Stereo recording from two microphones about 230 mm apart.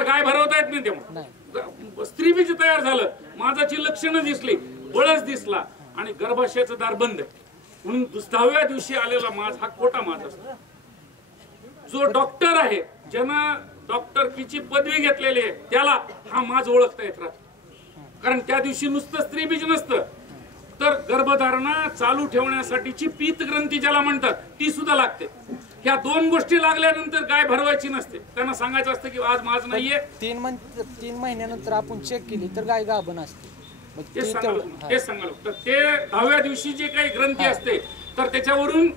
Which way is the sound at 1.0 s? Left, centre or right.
Right.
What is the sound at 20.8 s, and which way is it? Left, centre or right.
A man's voice, centre.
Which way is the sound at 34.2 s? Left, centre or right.
Centre.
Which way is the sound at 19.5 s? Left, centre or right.
Centre.